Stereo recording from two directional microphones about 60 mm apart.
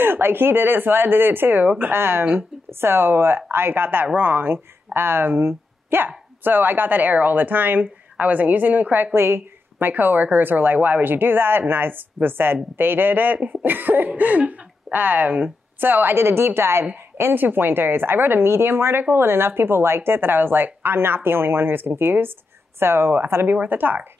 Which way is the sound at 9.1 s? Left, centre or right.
Right.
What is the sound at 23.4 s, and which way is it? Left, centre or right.
Speech, right.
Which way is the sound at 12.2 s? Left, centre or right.
Right.